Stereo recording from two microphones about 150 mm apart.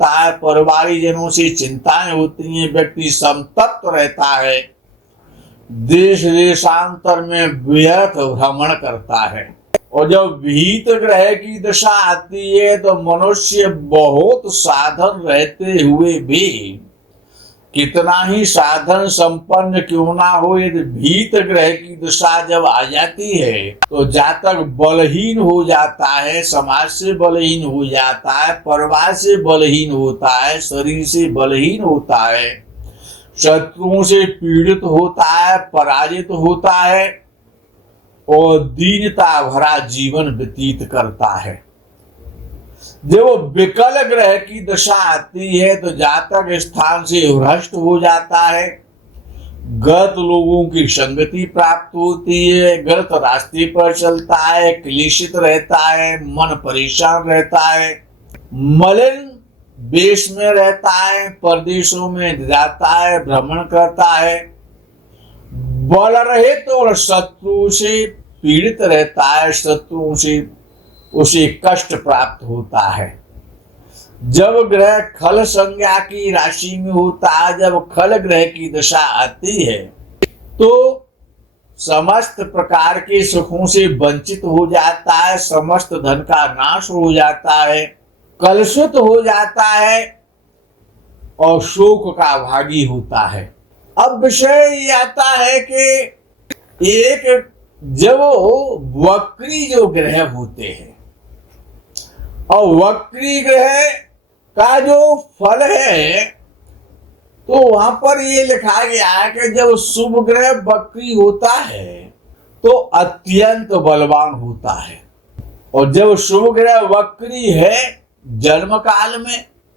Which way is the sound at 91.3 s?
45° right (ahead or behind).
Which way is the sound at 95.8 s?
50° right (ahead or behind).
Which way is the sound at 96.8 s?
50° right (ahead or behind).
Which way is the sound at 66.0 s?
50° right (ahead or behind).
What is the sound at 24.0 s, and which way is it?
Speech, 45° right (ahead or behind).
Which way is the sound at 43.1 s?
45° right (ahead or behind).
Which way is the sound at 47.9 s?
45° right (ahead or behind).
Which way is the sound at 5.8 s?
50° right (ahead or behind).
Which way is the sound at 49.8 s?
45° right (ahead or behind).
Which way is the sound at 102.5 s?
45° right (ahead or behind).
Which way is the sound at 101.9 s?
45° right (ahead or behind).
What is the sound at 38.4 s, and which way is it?
Speech, 50° right (ahead or behind).